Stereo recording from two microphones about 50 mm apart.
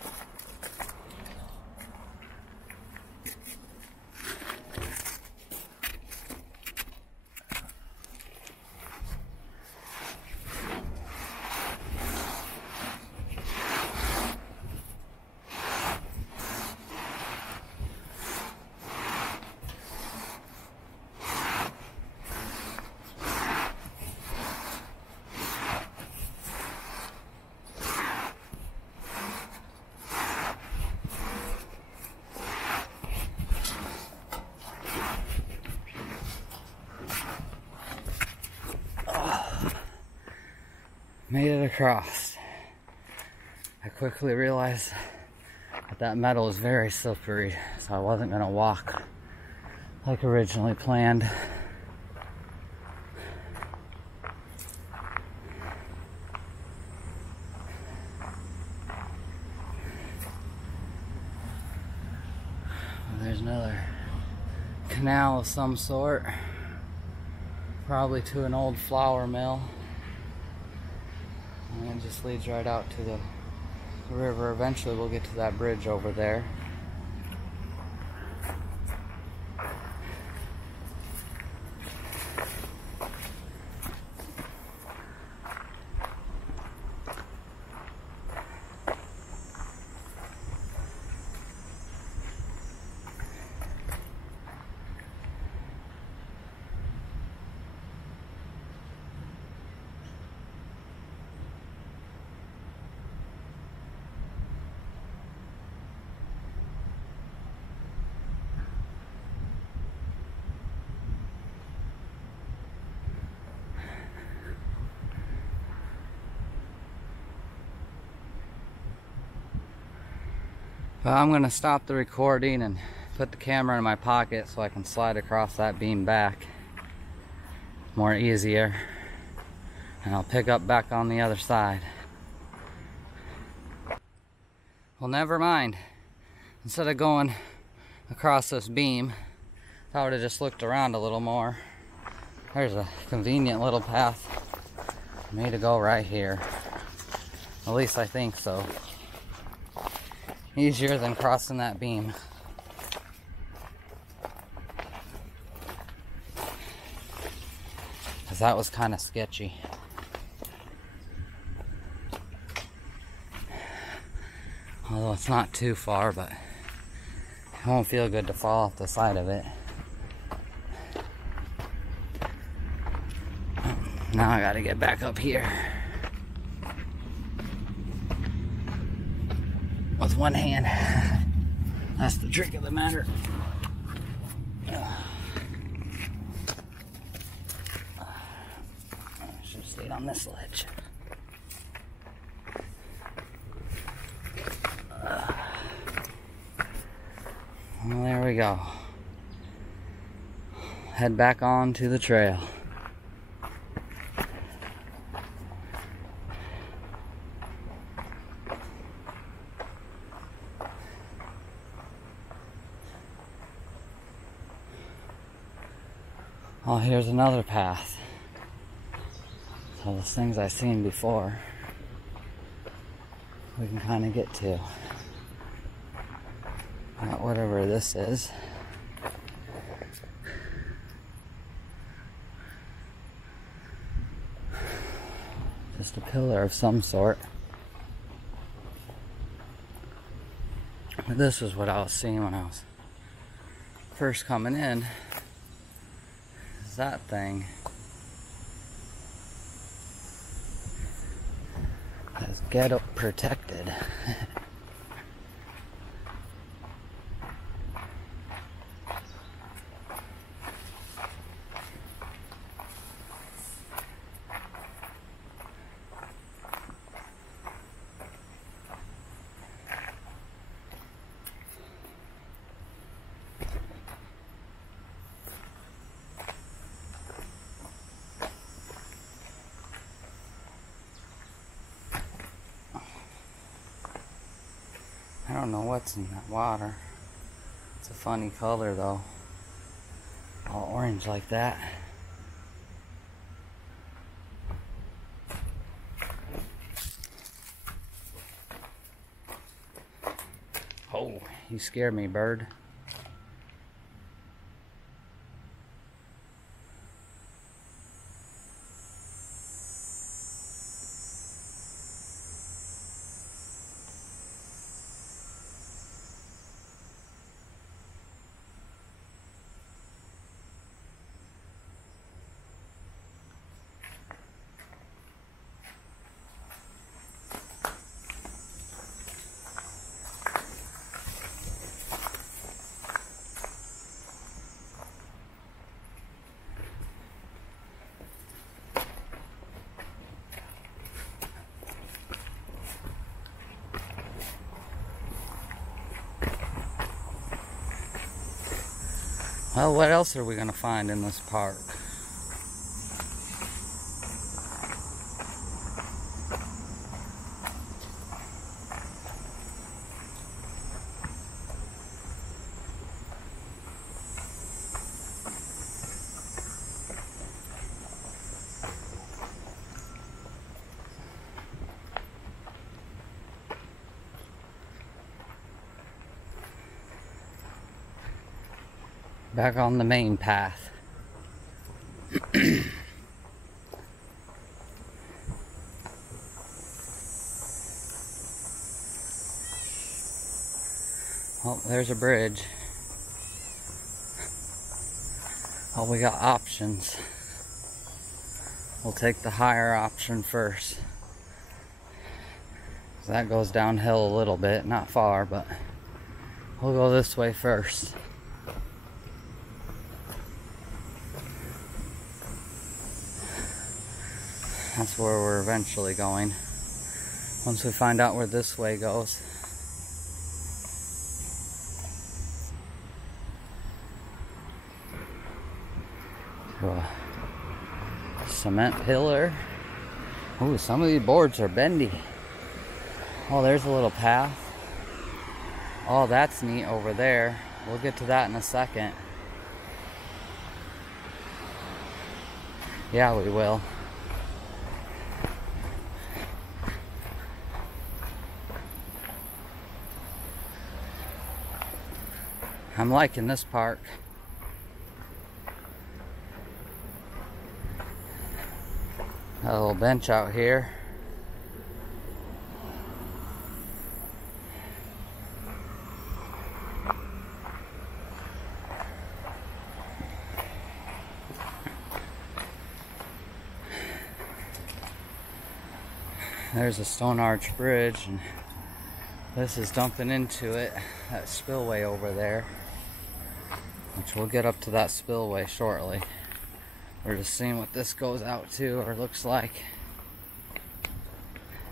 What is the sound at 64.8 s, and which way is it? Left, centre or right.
Speech, centre.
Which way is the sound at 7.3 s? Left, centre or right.
Left.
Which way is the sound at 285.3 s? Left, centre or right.
Centre.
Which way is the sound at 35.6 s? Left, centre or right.
Centre.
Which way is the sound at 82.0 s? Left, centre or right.
Left.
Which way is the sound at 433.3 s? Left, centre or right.
Right.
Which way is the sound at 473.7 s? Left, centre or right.
Right.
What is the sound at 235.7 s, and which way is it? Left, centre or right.
Speech, right.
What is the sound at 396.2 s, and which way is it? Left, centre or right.
Speech, centre.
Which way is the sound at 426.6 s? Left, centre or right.
Right.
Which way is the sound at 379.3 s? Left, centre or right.
Right.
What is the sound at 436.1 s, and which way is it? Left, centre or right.
Speech, centre.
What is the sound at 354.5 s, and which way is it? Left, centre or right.
Insect, left.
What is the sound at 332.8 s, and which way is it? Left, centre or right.
Walk, left.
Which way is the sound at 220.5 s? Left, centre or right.
Right.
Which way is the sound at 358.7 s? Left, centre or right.
Left.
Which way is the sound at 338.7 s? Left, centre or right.
Left.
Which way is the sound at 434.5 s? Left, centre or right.
Right.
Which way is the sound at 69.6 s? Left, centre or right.
Centre.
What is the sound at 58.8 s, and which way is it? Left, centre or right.
Vehicle, left.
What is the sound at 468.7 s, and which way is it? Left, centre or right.
Vehicle, left.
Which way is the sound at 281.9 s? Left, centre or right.
Left.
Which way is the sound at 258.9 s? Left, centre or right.
Left.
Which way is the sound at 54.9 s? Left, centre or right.
Left.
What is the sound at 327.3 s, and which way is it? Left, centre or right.
Walk, left.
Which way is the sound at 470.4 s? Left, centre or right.
Left.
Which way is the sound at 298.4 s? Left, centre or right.
Left.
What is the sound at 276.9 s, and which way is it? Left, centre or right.
Insect, left.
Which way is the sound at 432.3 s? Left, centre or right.
Right.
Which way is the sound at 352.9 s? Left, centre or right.
Left.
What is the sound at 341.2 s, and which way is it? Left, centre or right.
Walk, left.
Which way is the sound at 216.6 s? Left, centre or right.
Right.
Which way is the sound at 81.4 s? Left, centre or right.
Left.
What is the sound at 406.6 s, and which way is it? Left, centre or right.
Speech, right.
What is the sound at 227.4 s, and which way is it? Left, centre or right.
Speech, centre.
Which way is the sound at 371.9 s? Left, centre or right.
Left.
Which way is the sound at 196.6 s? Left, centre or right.
Left.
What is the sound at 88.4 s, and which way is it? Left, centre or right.
Walk, left.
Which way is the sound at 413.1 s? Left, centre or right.
Centre.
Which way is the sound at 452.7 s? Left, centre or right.
Centre.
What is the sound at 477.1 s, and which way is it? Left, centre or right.
Speech, centre.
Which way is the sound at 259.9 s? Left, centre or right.
Left.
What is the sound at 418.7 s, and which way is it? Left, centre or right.
Speech, centre.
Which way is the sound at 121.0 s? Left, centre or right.
Centre.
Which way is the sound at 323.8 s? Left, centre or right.
Left.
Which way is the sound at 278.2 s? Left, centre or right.
Left.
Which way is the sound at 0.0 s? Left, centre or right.
Left.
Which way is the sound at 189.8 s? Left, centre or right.
Right.